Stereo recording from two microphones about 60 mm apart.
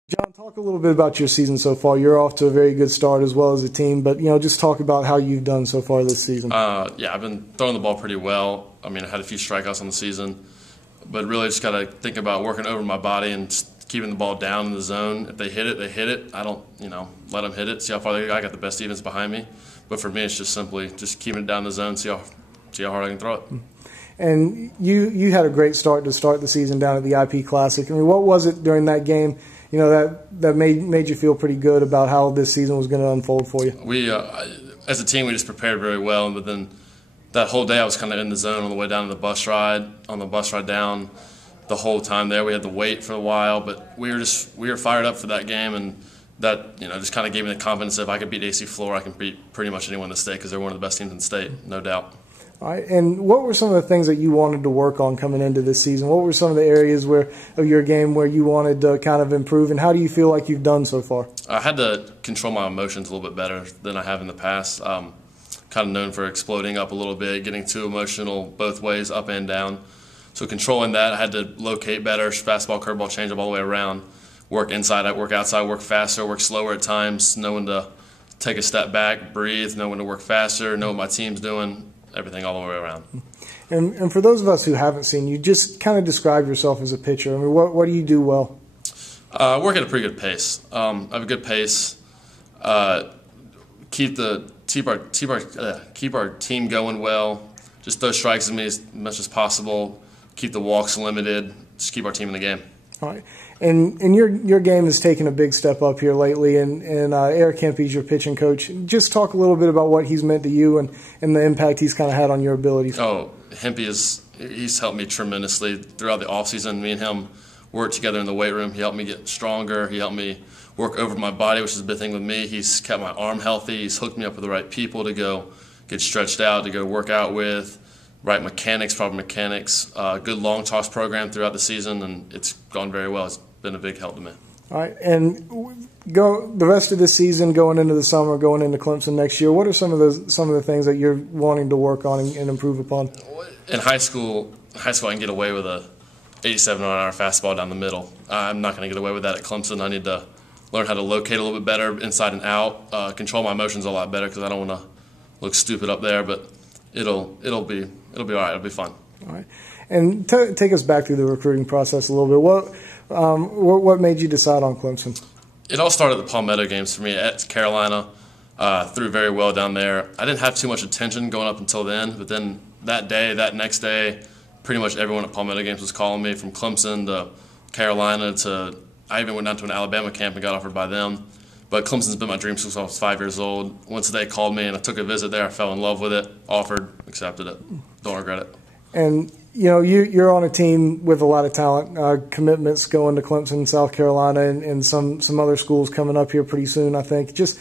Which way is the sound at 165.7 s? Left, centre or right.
Centre.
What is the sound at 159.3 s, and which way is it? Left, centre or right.
Speech, right.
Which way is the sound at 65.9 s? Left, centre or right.
Centre.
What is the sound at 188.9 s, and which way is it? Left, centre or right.
Speech, right.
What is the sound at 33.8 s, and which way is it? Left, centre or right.
A man's voice, centre.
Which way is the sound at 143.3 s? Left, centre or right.
Centre.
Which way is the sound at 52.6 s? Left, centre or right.
Right.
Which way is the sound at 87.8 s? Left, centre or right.
Right.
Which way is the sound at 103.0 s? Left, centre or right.
Right.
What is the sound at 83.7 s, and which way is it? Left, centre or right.
Speech, right.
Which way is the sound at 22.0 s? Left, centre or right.
Centre.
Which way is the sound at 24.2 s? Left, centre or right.
Right.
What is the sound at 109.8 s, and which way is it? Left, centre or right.
Speech, right.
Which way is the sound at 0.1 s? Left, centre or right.
Right.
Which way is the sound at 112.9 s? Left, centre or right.
Centre.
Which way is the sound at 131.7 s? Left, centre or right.
Centre.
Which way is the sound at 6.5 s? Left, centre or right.
Centre.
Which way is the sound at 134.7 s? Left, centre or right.
Right.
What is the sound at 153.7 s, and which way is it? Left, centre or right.
Speech, centre.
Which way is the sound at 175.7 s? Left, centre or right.
Centre.